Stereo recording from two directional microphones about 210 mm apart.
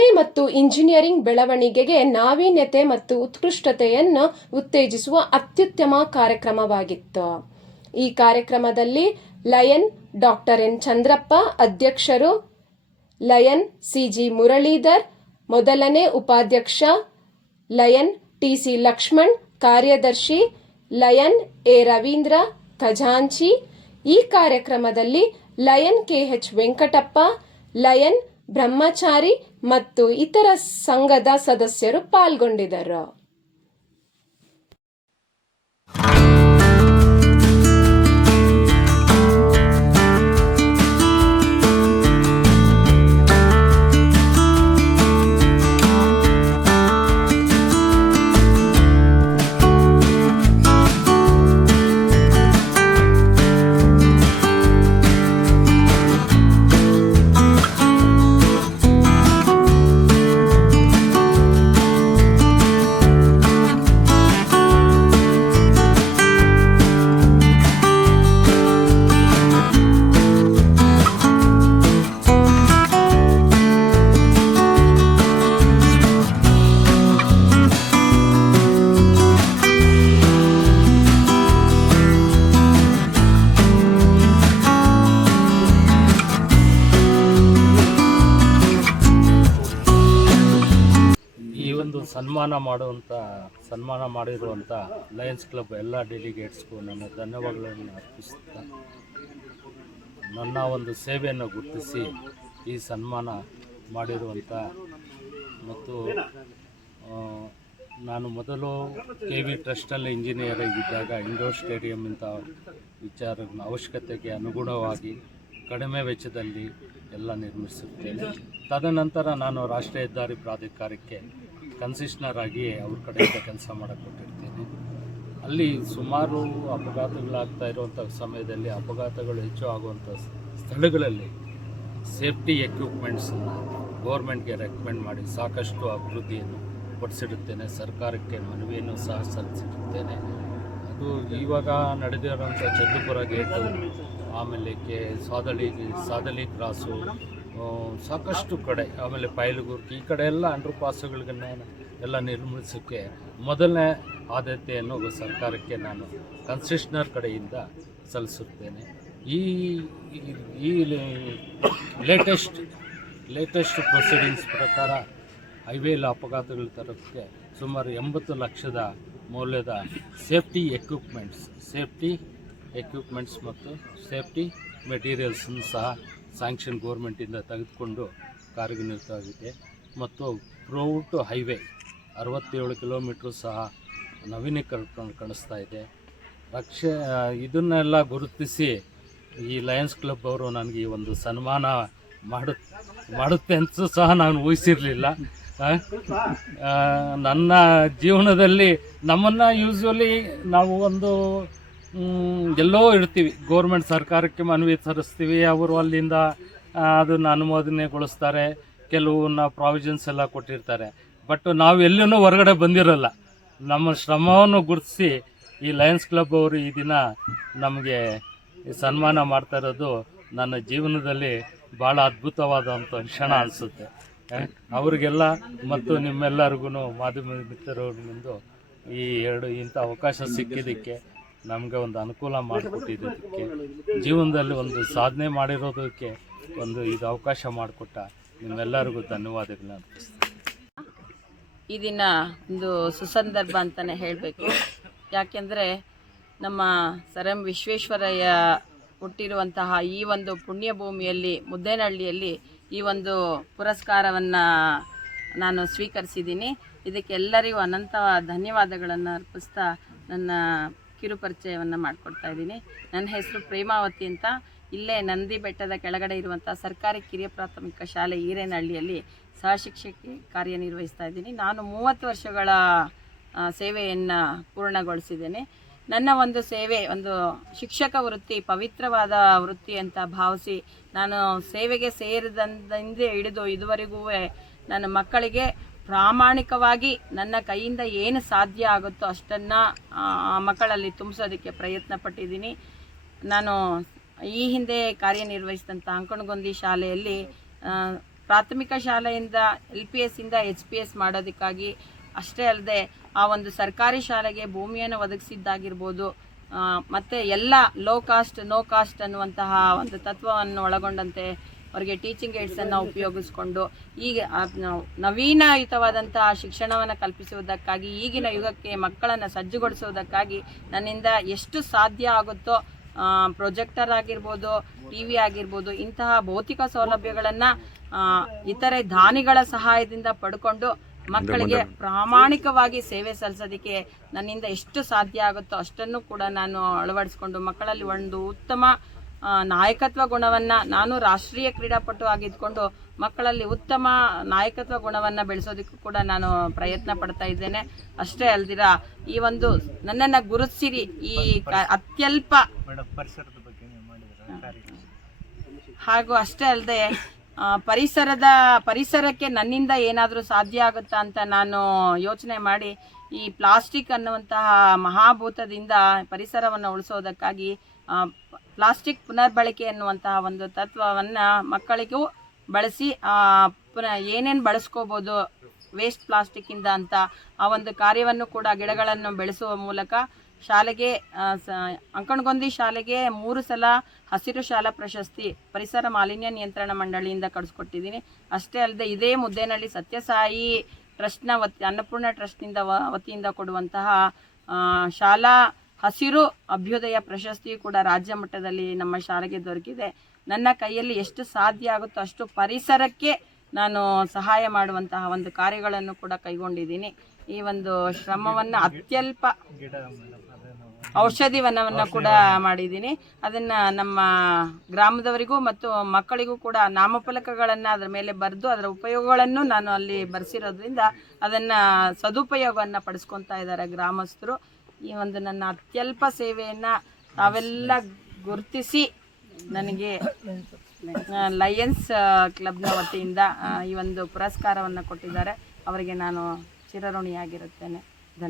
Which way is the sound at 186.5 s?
25° right (ahead or behind).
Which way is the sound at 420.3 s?
20° right (ahead or behind).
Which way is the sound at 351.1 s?
25° right (ahead or behind).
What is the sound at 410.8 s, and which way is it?
A man's voice, centre (ahead or behind).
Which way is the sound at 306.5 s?
25° right (ahead or behind).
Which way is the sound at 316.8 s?
5° right (ahead or behind).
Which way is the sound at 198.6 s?
Centre (ahead or behind).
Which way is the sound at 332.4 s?
30° right (ahead or behind).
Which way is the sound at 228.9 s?
30° right (ahead or behind).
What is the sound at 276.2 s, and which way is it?
Speech, 25° right (ahead or behind).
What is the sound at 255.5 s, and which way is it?
Speech, 20° right (ahead or behind).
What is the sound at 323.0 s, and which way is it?
Speech, 25° right (ahead or behind).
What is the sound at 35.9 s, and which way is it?
Music, centre (ahead or behind).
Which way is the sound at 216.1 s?
5° right (ahead or behind).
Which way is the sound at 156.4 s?
Centre (ahead or behind).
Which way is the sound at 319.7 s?
25° right (ahead or behind).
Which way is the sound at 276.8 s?
25° right (ahead or behind).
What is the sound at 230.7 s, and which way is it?
Speech, 30° right (ahead or behind).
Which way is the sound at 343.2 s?
25° right (ahead or behind).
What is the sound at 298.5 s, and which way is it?
Speech, centre (ahead or behind).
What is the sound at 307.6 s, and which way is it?
Speech, 5° right (ahead or behind).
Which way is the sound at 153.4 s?
Centre (ahead or behind).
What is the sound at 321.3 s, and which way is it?
Speech, 25° right (ahead or behind).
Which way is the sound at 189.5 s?
30° right (ahead or behind).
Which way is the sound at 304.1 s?
Centre (ahead or behind).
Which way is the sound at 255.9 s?
Centre (ahead or behind).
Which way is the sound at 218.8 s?
5° right (ahead or behind).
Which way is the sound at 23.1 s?
25° left (ahead or behind).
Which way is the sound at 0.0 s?
25° left (ahead or behind).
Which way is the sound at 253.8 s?
Centre (ahead or behind).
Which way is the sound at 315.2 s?
25° right (ahead or behind).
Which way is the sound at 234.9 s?
5° right (ahead or behind).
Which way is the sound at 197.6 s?
25° right (ahead or behind).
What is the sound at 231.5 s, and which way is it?
A man's voice, 5° right (ahead or behind).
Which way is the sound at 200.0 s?
25° right (ahead or behind).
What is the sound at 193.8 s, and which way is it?
A man's voice, 5° right (ahead or behind).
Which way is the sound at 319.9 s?
Centre (ahead or behind).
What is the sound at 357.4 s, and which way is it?
Speech, 5° right (ahead or behind).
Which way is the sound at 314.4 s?
25° right (ahead or behind).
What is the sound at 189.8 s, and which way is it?
A man's voice, 5° right (ahead or behind).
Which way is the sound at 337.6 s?
25° right (ahead or behind).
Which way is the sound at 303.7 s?
25° right (ahead or behind).